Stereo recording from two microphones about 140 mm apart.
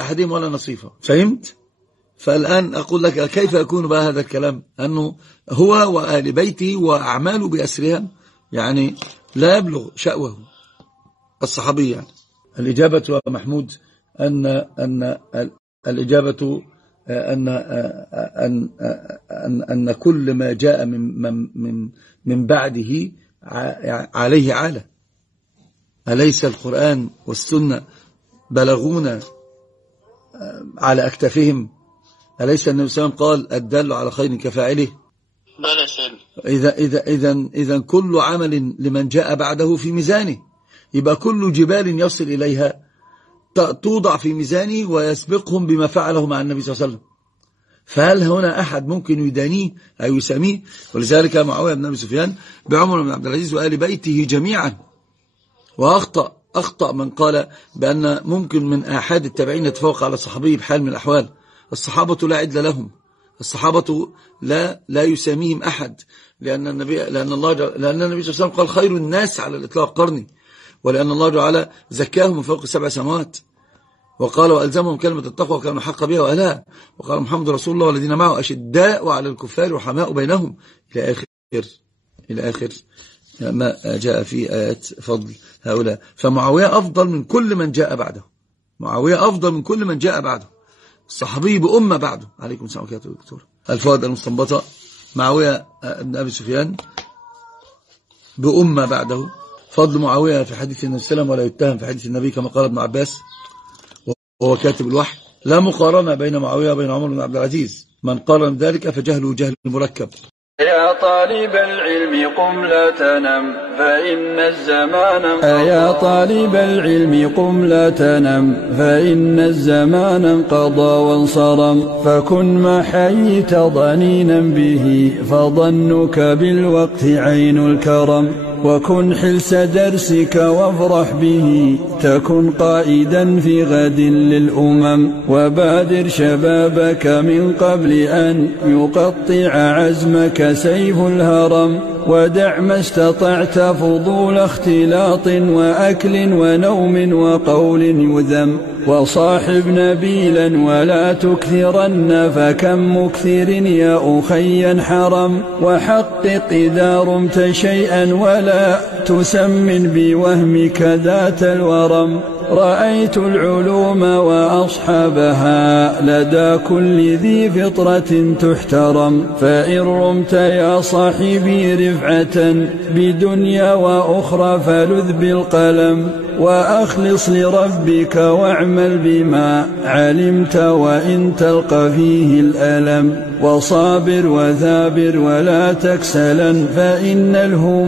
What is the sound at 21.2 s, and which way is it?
Speech, 10° left (ahead or behind).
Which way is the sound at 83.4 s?
Centre (ahead or behind).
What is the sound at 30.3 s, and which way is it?
Speech, 5° left (ahead or behind).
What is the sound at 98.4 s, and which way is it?
Mantra, 5° left (ahead or behind).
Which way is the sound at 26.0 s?
5° left (ahead or behind).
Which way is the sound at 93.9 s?
Centre (ahead or behind).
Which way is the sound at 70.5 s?
Centre (ahead or behind).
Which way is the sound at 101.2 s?
5° left (ahead or behind).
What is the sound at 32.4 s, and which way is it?
A man's voice, 5° left (ahead or behind).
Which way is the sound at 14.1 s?
15° left (ahead or behind).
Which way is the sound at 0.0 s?
Centre (ahead or behind).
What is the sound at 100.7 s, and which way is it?
Speech, 10° left (ahead or behind).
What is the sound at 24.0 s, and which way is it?
A man's voice, centre (ahead or behind).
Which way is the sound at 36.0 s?
Centre (ahead or behind).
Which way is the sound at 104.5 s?
Centre (ahead or behind).